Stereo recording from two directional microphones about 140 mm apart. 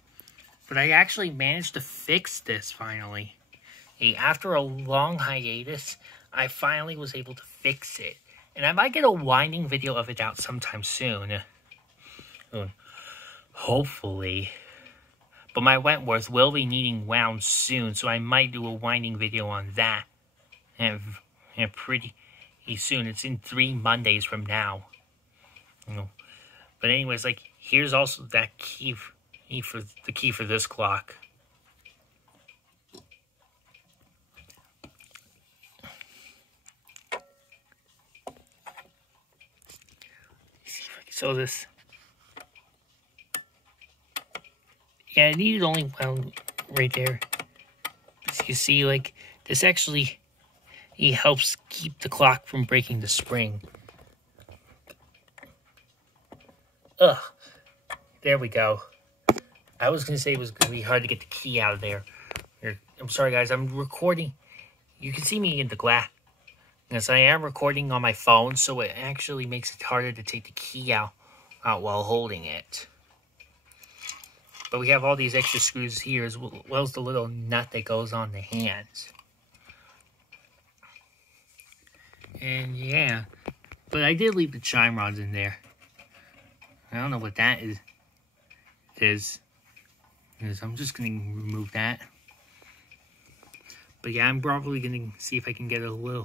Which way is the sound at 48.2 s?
20° right (ahead or behind).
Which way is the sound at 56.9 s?
25° right (ahead or behind).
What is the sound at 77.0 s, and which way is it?
Speech, 25° right (ahead or behind).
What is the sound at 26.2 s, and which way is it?
Speech, 15° right (ahead or behind).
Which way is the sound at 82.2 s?
15° right (ahead or behind).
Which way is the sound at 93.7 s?
15° right (ahead or behind).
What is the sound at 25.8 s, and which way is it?
Tick-tock, 10° right (ahead or behind).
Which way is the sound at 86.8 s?
5° right (ahead or behind).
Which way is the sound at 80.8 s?
20° right (ahead or behind).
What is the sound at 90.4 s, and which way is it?
Speech, 10° right (ahead or behind).